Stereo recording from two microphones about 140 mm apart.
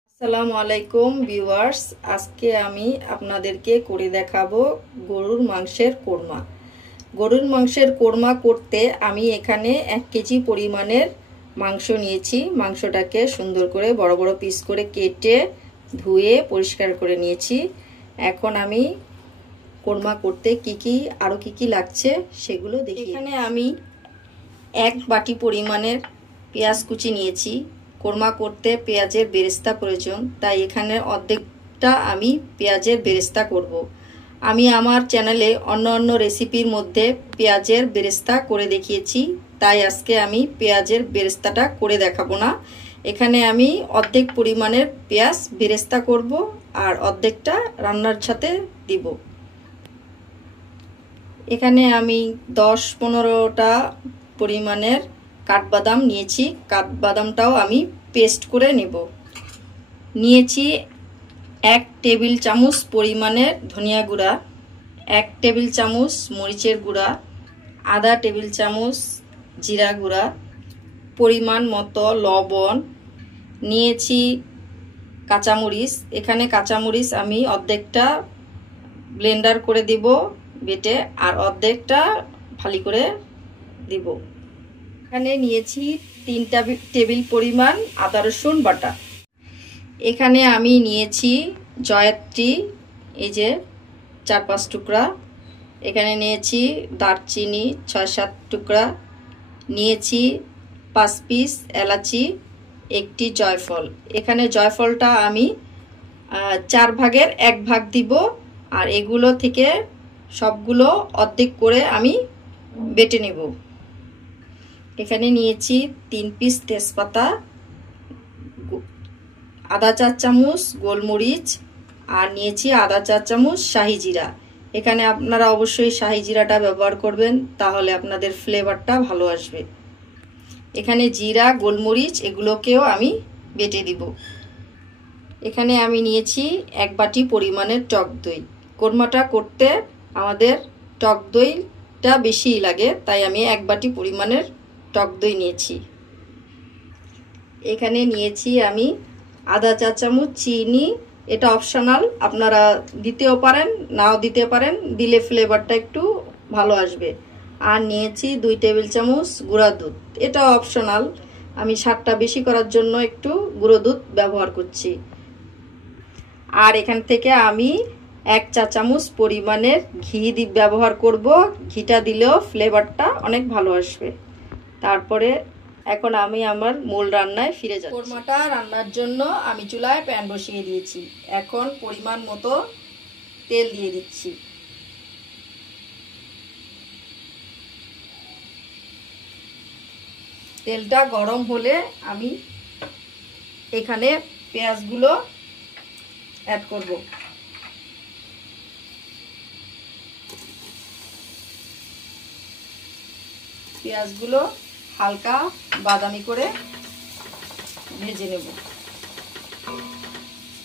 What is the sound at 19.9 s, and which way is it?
Speech, 70° right (ahead or behind).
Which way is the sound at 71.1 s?
50° right (ahead or behind).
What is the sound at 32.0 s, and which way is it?
Speech, 55° right (ahead or behind).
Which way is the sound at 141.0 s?
60° right (ahead or behind).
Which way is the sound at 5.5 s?
75° right (ahead or behind).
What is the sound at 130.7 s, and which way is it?
A woman's voice, 45° right (ahead or behind).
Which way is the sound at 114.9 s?
50° right (ahead or behind).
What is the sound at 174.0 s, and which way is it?
Speech, 35° right (ahead or behind).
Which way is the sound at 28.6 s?
55° right (ahead or behind).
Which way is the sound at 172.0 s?
65° right (ahead or behind).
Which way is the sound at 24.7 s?
55° right (ahead or behind).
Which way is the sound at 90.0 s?
45° right (ahead or behind).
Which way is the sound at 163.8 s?
70° right (ahead or behind).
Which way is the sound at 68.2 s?
50° right (ahead or behind).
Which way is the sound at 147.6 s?
75° right (ahead or behind).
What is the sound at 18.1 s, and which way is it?
Speech, 75° right (ahead or behind).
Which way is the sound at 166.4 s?
70° right (ahead or behind).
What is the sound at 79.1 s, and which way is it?
A woman's voice, 55° right (ahead or behind).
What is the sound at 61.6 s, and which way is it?
A woman's voice, 45° right (ahead or behind).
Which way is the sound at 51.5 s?
45° right (ahead or behind).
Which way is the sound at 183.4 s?
70° right (ahead or behind).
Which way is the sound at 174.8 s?
60° right (ahead or behind).